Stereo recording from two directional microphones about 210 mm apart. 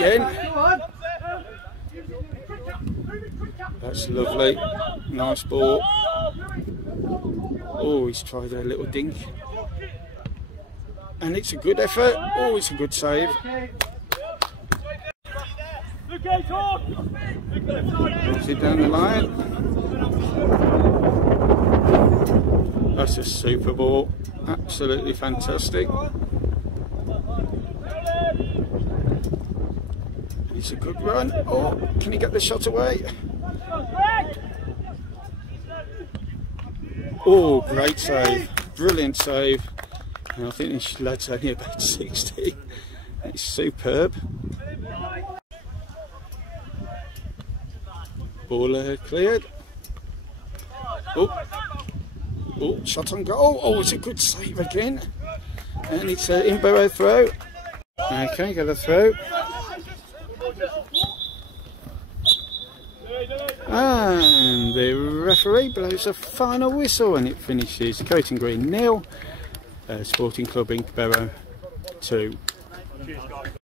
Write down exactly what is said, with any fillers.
That's lovely. Nice ball. Oh, he's tried a little dink. And it's a good effort. Oh, it's a good save. Puts it down the line. That's a super ball. Absolutely fantastic. It's a good run. Oh, can he get the shot away? Oh, great save. Brilliant save. And I think this lad's only about sixty. It's superb. Ball uh, cleared. Oh. Oh, shot on goal. Oh, it's a good save again. And it's an in-barrow throw. Okay, got a throw. And the referee blows a final whistle and it finishes Coating Green nil, uh, Sporting Club Inkbarrow two.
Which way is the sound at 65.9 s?
25° left (ahead or behind).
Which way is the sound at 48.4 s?
25° left (ahead or behind).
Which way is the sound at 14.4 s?
50° right (ahead or behind).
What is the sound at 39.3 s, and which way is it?
Speech, 20° left (ahead or behind).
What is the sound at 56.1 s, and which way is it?
Speech, 25° left (ahead or behind).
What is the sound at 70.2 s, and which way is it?
Speech, 15° left (ahead or behind).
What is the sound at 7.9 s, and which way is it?
Speech, 25° left (ahead or behind).